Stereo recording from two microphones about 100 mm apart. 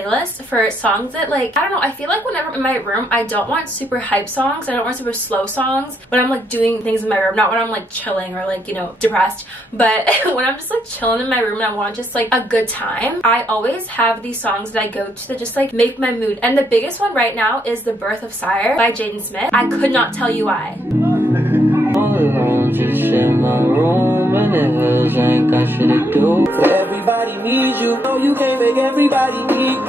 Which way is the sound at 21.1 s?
20° right (ahead or behind).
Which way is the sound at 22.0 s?
20° right (ahead or behind).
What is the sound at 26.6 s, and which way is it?
Music, 20° right (ahead or behind).